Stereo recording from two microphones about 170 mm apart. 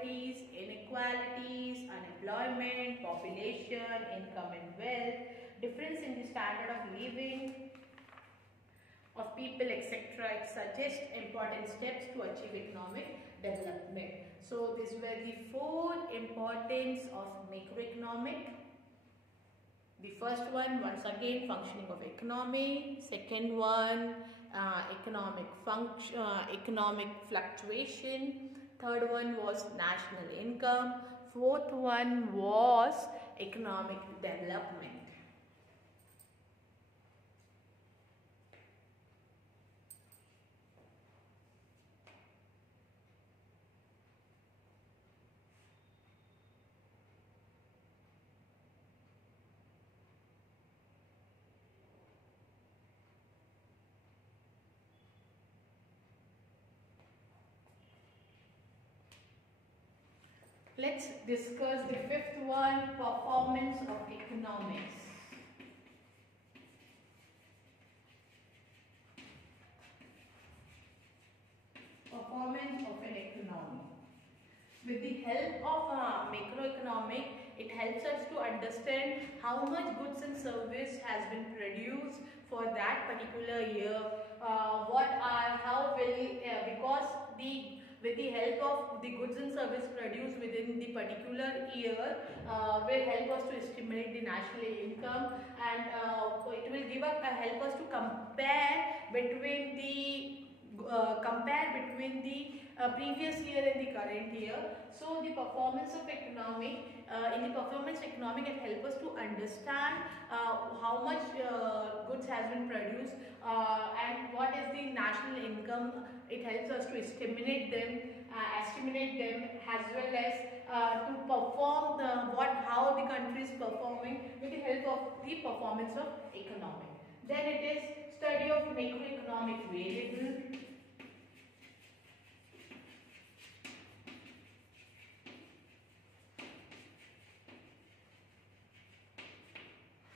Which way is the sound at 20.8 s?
30° right (ahead or behind).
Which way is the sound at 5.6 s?
5° right (ahead or behind).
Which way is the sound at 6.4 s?
5° right (ahead or behind).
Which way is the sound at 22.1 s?
20° right (ahead or behind).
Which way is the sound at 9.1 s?
10° right (ahead or behind).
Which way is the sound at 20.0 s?
20° right (ahead or behind).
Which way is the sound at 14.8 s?
20° right (ahead or behind).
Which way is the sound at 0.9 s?
20° right (ahead or behind).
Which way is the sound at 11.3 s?
25° right (ahead or behind).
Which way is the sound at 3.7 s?
10° right (ahead or behind).